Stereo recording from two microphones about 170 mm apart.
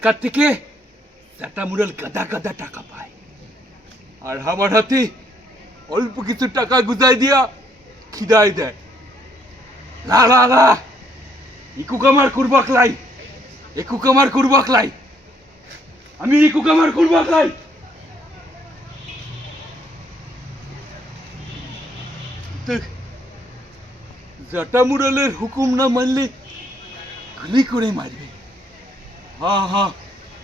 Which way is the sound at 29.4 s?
30° right (ahead or behind).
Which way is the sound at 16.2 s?
10° right (ahead or behind).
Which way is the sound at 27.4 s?
25° right (ahead or behind).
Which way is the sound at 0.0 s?
10° right (ahead or behind).